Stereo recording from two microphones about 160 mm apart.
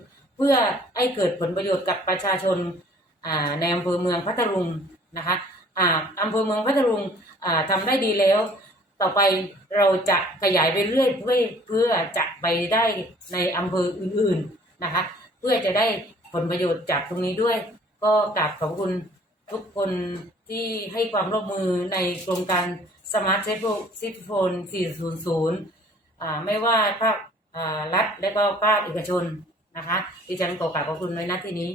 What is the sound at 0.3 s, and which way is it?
A man's voice, 20° left (ahead or behind).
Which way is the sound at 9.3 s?
20° left (ahead or behind).